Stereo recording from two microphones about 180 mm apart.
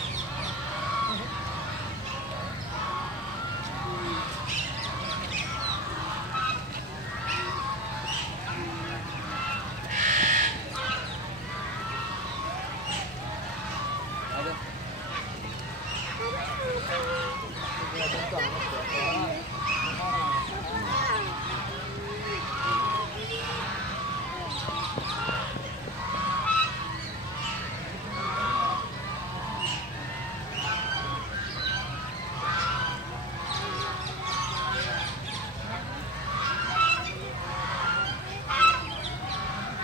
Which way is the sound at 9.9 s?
45° right (ahead or behind).